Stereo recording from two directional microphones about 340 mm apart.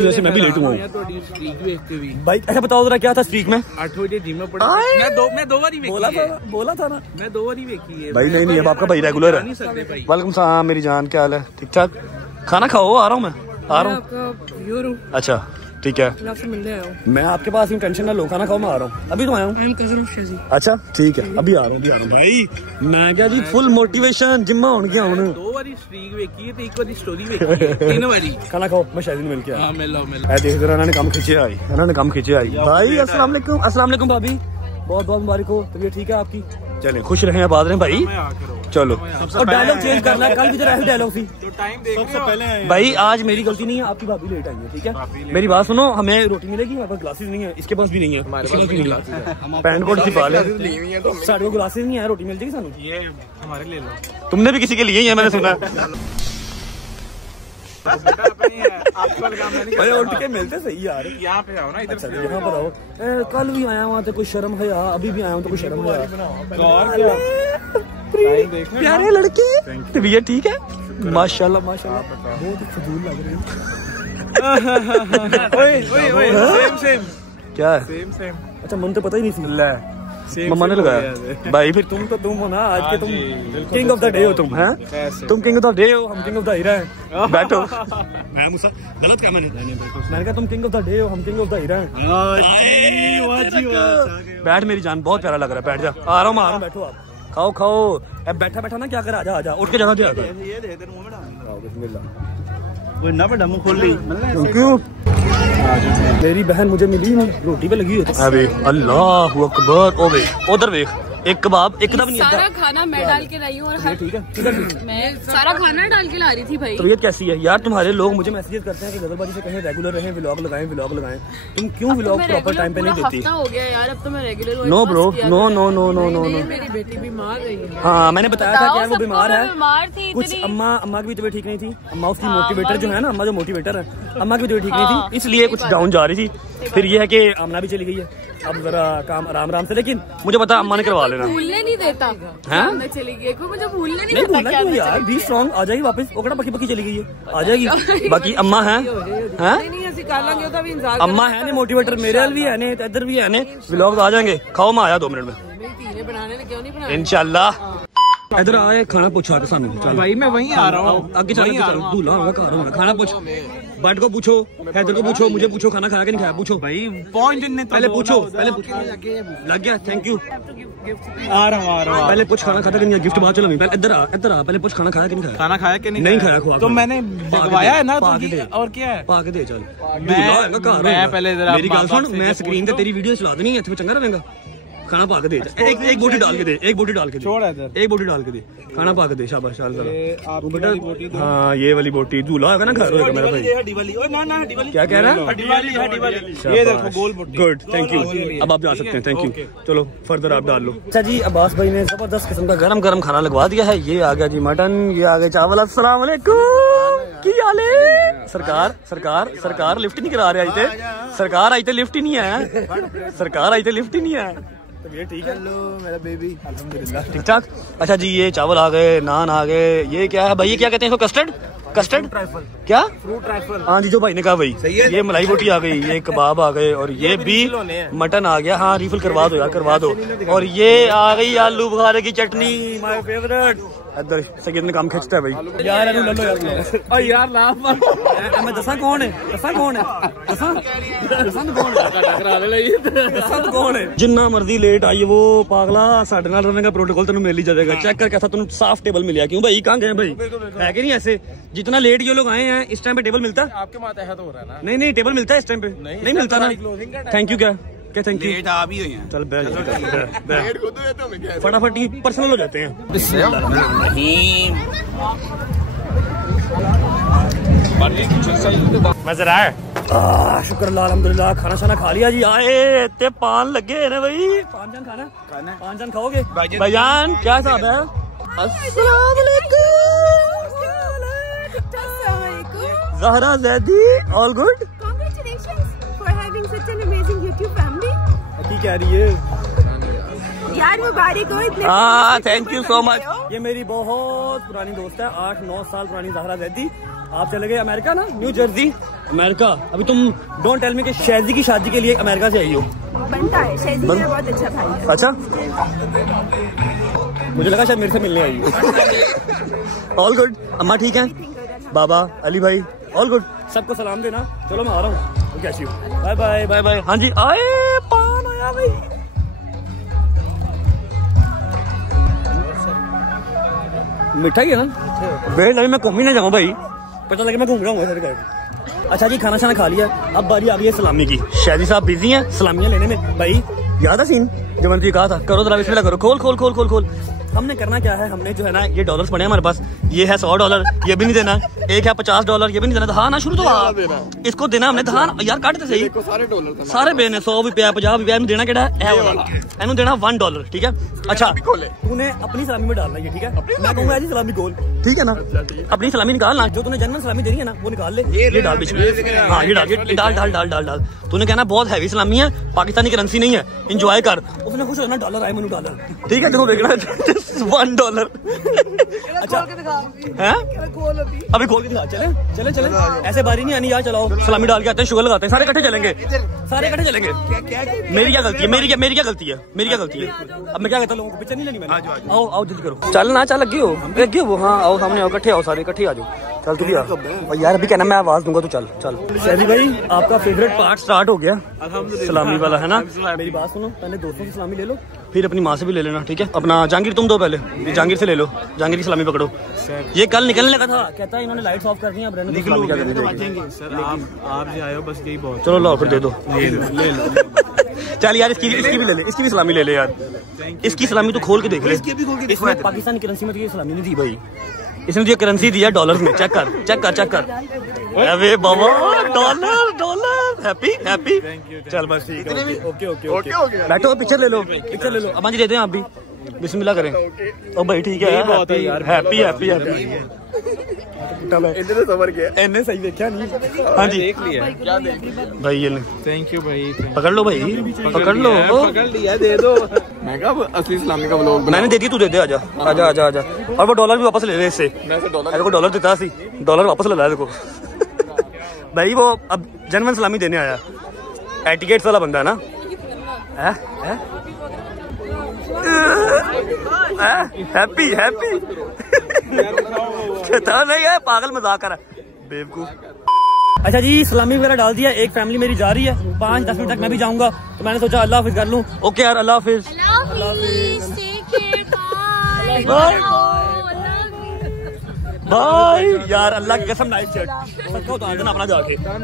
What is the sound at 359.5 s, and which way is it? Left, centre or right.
A man's voice, centre.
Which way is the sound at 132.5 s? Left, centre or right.
Centre.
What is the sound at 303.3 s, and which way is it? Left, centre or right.
Speech, centre.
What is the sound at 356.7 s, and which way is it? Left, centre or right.
A man's voice, centre.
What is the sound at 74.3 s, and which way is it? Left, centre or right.
A man's voice, centre.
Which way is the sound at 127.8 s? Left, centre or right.
Centre.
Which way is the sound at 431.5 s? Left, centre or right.
Centre.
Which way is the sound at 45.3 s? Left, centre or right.
Centre.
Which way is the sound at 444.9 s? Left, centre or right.
Right.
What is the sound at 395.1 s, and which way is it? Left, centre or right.
A man's voice, centre.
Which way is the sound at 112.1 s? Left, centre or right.
Left.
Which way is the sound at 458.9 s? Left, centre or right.
Centre.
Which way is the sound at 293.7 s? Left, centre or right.
Left.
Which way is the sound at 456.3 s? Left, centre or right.
Centre.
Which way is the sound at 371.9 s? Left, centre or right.
Centre.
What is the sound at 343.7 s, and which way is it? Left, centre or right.
Speech, centre.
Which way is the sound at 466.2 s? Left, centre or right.
Left.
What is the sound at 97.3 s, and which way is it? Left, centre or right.
Speech, centre.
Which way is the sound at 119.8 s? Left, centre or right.
Left.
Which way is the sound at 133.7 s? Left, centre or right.
Left.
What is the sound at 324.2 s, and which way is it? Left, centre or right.
Speech, centre.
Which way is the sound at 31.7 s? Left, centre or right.
Centre.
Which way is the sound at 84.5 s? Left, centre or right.
Centre.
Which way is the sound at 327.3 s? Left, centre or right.
Centre.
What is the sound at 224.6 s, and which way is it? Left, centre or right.
A man's voice, right.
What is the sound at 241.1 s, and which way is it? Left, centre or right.
Speech, centre.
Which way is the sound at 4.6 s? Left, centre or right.
Centre.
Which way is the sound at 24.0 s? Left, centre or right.
Centre.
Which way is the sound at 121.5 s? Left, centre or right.
Left.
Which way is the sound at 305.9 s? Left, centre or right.
Left.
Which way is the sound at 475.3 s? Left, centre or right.
Centre.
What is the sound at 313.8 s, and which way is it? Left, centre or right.
Speech, left.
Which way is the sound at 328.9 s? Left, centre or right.
Centre.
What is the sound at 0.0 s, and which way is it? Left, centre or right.
Speech, centre.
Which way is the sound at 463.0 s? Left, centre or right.
Centre.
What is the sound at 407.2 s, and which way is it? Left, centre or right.
Speech, centre.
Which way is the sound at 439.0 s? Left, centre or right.
Centre.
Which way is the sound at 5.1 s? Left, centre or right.
Left.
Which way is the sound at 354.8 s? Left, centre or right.
Centre.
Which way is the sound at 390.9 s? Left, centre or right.
Centre.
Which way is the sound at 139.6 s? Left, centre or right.
Centre.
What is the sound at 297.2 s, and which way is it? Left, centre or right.
A man's voice, centre.